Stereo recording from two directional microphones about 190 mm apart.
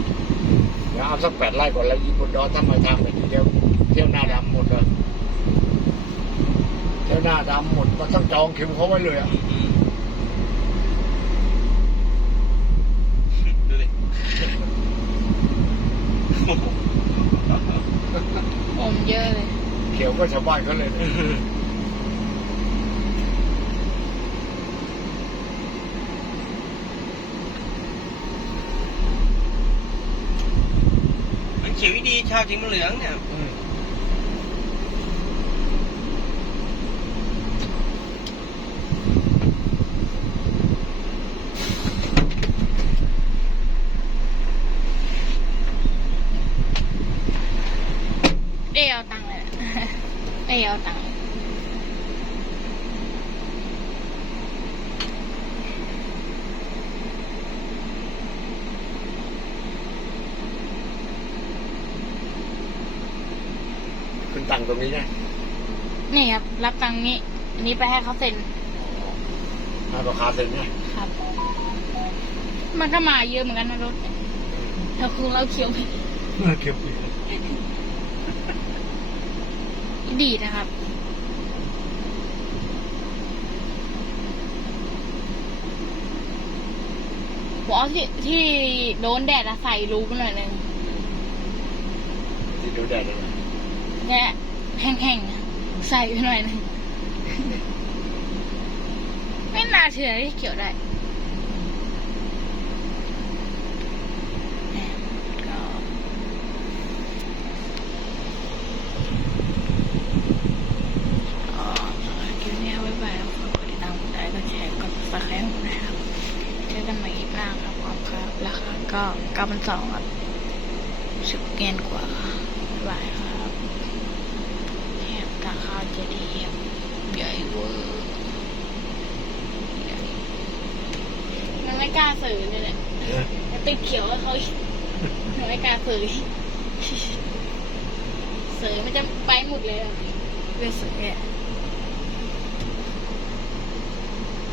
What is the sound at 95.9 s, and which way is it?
Speech, 25° right (ahead or behind).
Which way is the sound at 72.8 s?
25° right (ahead or behind).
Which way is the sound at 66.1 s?
20° right (ahead or behind).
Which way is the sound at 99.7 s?
15° right (ahead or behind).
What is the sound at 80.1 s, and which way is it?
Speech, 20° right (ahead or behind).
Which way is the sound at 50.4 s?
20° right (ahead or behind).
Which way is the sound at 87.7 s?
25° right (ahead or behind).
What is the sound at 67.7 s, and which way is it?
A woman's voice, 10° right (ahead or behind).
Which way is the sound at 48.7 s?
5° right (ahead or behind).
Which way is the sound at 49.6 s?
10° right (ahead or behind).